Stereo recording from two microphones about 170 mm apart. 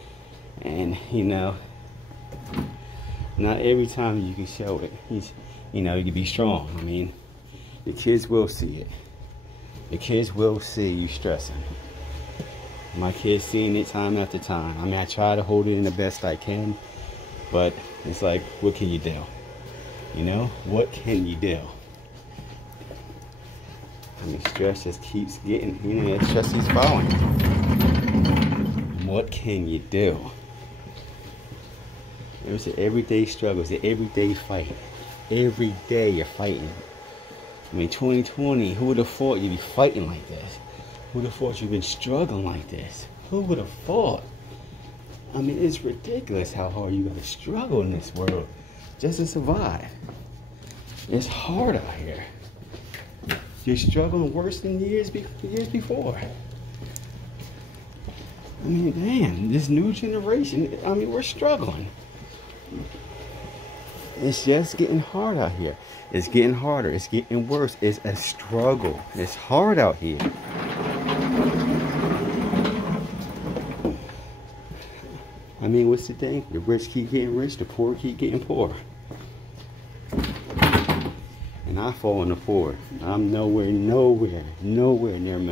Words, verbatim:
And, you know, not every time you can show it, he's, you know, you can be strong. I mean, the kids will see it. The kids will see you stressing. My kids seeing it time after time. I mean, I try to hold it in the best I can, but it's like, what can you do? You know, what can you do? I mean, stress just keeps getting, you know, that stress is falling. What can you do? It's an everyday struggle. It's an everyday fight. Every day you're fighting. I mean, twenty twenty, who would have thought you'd be fighting like this? Who would have thought you've been struggling like this? Who would have thought? I mean, it's ridiculous how hard you gotta struggle in this world just to survive. It's hard out here. You're struggling worse than years, be years before. I mean, damn, this new generation, I mean, we're struggling. It's just getting hard out here. It's getting harder. It's getting worse. It's a struggle. It's hard out here. I mean, what's the thing? The rich keep getting rich, the poor keep getting poor. And I fall in the poor. I'm nowhere, nowhere, nowhere near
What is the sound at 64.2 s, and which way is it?
Speech, 25° left (ahead or behind).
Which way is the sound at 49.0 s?
55° left (ahead or behind).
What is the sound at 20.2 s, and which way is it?
Speech, 45° left (ahead or behind).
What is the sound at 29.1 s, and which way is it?
Speech, 40° left (ahead or behind).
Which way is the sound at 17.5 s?
40° left (ahead or behind).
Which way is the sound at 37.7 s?
35° left (ahead or behind).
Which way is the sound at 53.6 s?
55° left (ahead or behind).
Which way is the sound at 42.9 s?
45° left (ahead or behind).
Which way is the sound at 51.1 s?
35° left (ahead or behind).